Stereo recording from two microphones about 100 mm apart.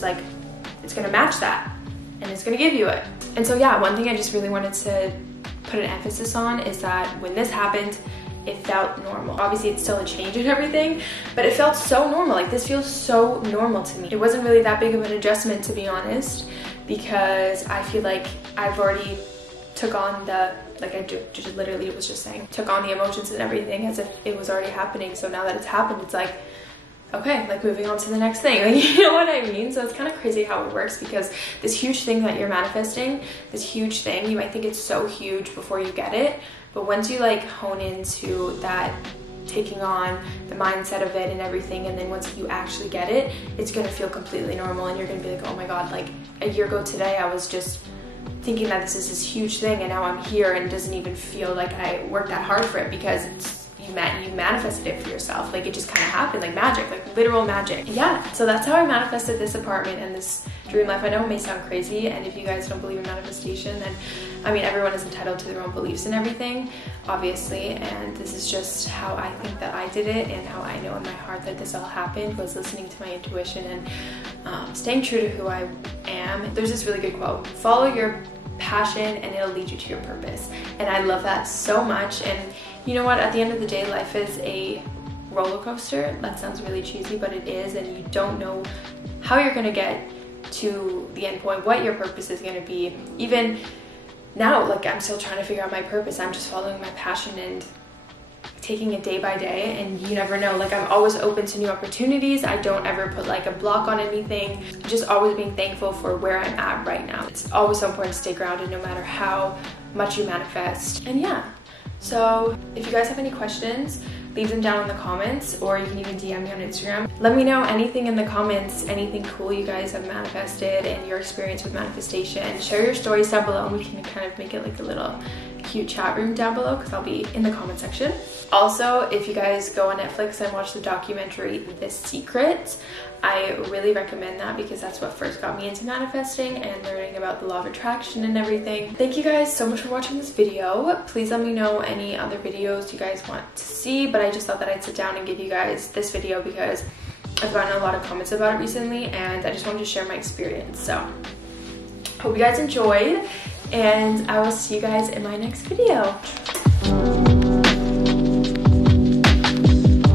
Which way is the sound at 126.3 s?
5° right (ahead or behind).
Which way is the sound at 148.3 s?
5° right (ahead or behind).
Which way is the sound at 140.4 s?
5° right (ahead or behind).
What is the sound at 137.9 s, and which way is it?
A woman's voice, centre (ahead or behind).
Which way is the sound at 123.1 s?
10° right (ahead or behind).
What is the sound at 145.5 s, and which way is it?
A woman's voice, centre (ahead or behind).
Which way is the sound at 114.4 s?
Centre (ahead or behind).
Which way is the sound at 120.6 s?
5° right (ahead or behind).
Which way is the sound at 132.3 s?
5° right (ahead or behind).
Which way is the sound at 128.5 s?
5° right (ahead or behind).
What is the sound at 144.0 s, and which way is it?
A woman's voice, 10° left (ahead or behind).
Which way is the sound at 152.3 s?
5° right (ahead or behind).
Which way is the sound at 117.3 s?
5° right (ahead or behind).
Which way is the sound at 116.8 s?
15° right (ahead or behind).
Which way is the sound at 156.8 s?
Centre (ahead or behind).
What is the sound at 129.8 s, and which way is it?
A woman's voice, 5° right (ahead or behind).